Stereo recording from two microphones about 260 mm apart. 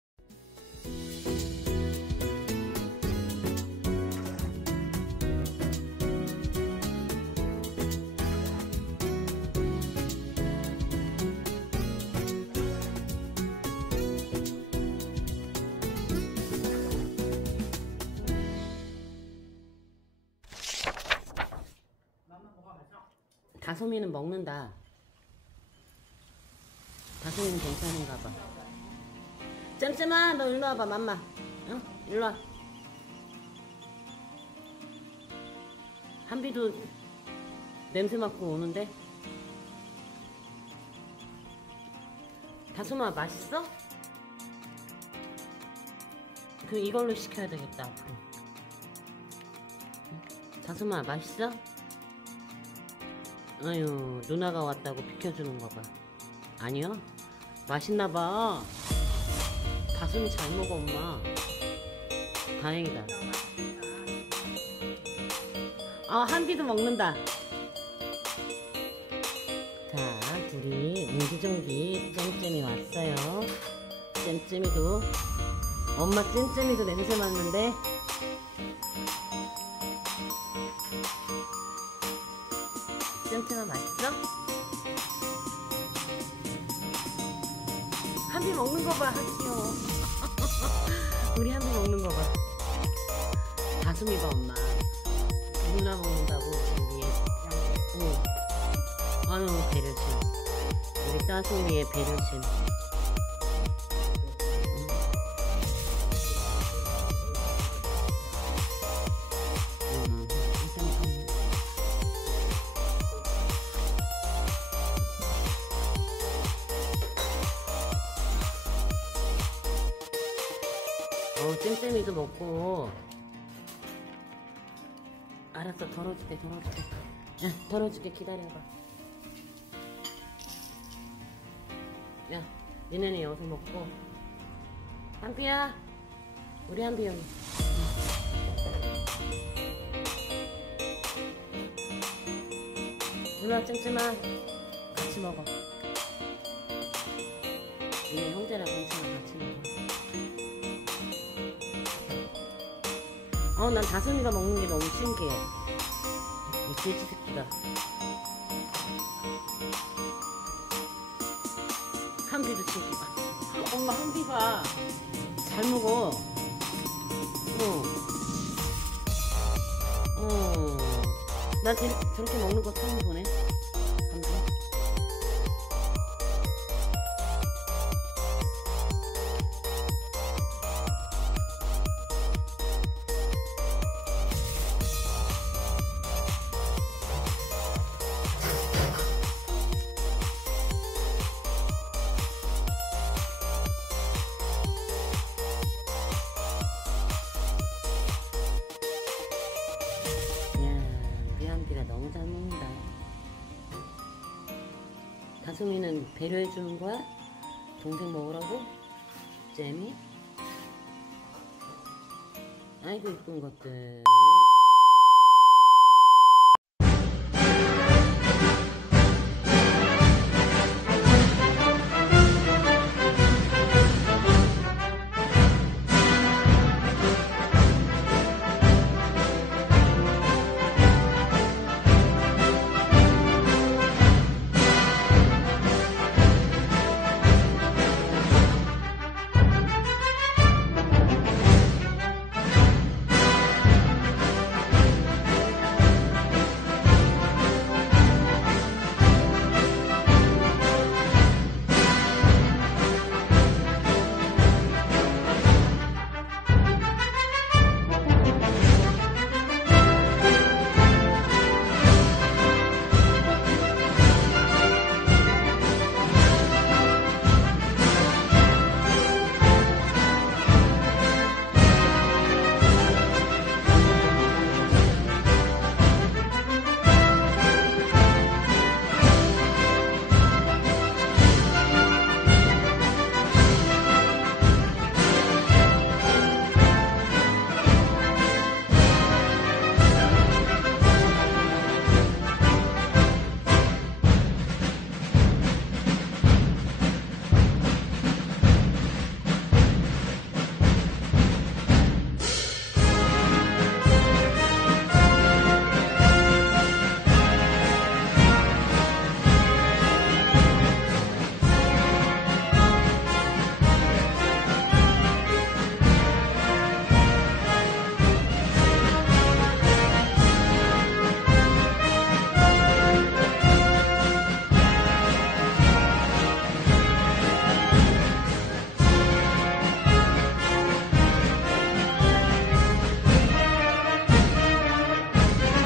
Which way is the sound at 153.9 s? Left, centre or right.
Centre.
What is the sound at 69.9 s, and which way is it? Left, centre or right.
Music, centre.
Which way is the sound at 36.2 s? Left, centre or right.
Centre.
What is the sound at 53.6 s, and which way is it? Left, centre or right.
Speech, centre.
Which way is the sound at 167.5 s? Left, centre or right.
Centre.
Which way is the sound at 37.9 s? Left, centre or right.
Centre.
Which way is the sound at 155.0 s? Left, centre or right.
Centre.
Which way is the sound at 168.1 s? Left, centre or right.
Centre.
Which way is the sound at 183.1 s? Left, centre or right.
Centre.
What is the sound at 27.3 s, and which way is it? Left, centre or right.
Speech, centre.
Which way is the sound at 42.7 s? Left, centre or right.
Centre.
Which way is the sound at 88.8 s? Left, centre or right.
Centre.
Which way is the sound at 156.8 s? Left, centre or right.
Centre.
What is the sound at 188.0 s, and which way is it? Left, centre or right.
Music, centre.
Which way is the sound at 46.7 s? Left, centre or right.
Centre.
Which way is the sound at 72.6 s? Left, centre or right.
Centre.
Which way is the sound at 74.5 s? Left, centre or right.
Centre.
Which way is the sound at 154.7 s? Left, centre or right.
Centre.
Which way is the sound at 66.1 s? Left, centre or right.
Centre.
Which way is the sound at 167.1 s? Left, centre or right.
Centre.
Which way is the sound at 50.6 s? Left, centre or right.
Centre.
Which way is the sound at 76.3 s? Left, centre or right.
Centre.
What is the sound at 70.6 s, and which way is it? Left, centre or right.
Speech, centre.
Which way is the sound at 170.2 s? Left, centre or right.
Centre.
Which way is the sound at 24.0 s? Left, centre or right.
Centre.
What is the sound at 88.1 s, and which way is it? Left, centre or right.
Music, centre.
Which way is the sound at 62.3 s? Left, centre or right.
Centre.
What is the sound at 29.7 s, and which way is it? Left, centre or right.
A woman's voice, centre.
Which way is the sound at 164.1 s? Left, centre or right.
Centre.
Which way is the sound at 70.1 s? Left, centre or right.
Centre.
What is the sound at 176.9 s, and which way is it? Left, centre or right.
Music, centre.